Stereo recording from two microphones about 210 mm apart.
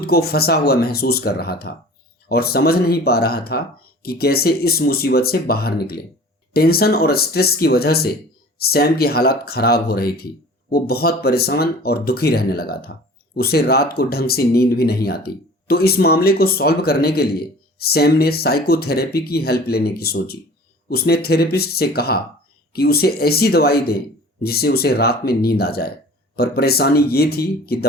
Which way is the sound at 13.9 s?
45° left (ahead or behind).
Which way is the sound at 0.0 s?
45° left (ahead or behind).